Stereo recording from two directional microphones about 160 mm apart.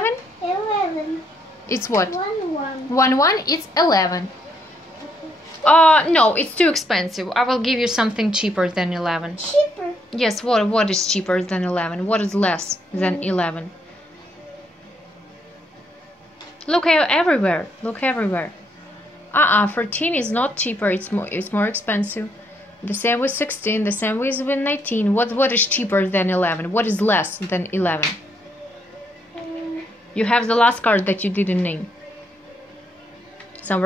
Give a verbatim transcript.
Eleven. It's what? One one. One one. It's eleven. Uh no, it's too expensive. I will give you something cheaper than eleven. Cheaper? Yes. What? What is cheaper than eleven? What is less than eleven? Look everywhere. Look everywhere. Uh-uh. fourteen is not cheaper. It's more. It's more expensive. The same with sixteen. The same with nineteen. What? What is cheaper than eleven? What is less than eleven? You have the last card that you didn't name.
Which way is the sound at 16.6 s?
5° left (ahead or behind).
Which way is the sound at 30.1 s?
5° left (ahead or behind).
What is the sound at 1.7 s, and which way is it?
A woman's voice, 15° left (ahead or behind).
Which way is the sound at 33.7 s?
10° left (ahead or behind).